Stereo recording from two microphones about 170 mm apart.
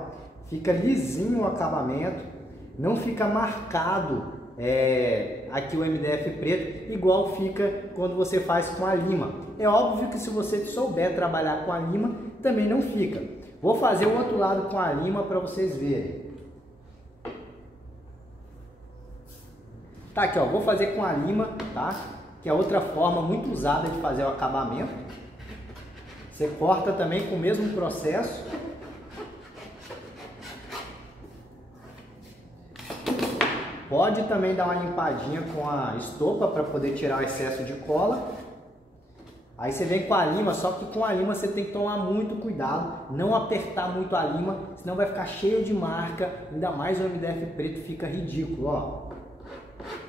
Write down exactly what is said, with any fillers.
fica lisinho o acabamento, não fica marcado é, aqui o M D F preto, igual fica quando você faz com a lima. É óbvio que se você souber trabalhar com a lima, também não fica. Vou fazer o outro lado com a lima para vocês verem. Tá aqui, ó, vou fazer com a lima, tá? Que é outra forma muito usada de fazer o acabamento. Você corta também com o mesmo processo. Pode também dar uma limpadinha com a estopa para poder tirar o excesso de cola. Aí você vem com a lima, só que com a lima você tem que tomar muito cuidado, não apertar muito a lima, senão vai ficar cheio de marca, ainda mais o M D F preto fica ridículo, ó.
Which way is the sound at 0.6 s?
15° left (ahead or behind).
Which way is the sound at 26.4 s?
10° left (ahead or behind).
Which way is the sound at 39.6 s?
15° left (ahead or behind).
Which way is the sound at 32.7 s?
Centre (ahead or behind).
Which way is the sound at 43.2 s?
15° left (ahead or behind).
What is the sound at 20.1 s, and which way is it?
A man's voice, 10° left (ahead or behind).